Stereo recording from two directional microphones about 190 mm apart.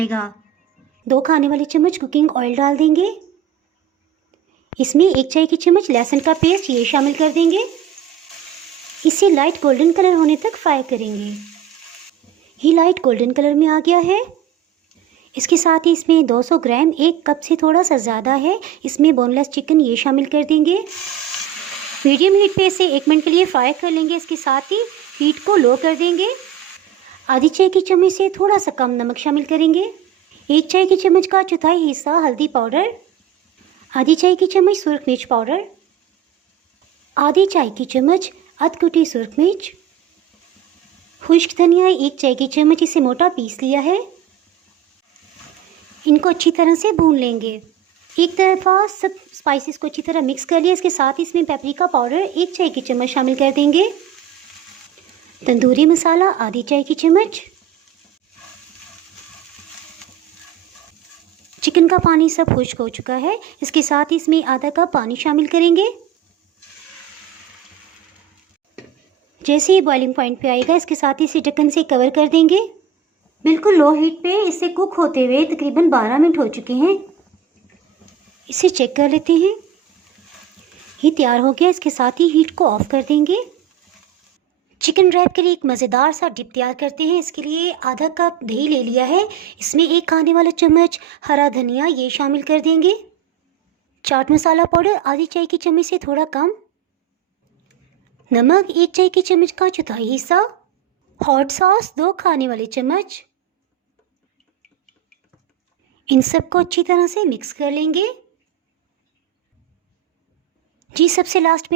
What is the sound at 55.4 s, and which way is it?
Speech, 40° right (ahead or behind).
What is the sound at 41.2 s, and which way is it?
Speech, 40° right (ahead or behind).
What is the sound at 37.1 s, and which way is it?
Speech, 40° right (ahead or behind).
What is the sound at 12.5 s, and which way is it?
Speech, 40° right (ahead or behind).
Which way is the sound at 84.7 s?
50° right (ahead or behind).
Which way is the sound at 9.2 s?
40° right (ahead or behind).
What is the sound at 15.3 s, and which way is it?
Speech, 45° right (ahead or behind).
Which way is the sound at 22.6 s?
50° right (ahead or behind).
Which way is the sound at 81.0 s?
40° right (ahead or behind).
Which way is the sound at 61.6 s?
50° right (ahead or behind).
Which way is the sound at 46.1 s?
50° right (ahead or behind).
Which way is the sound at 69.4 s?
40° right (ahead or behind).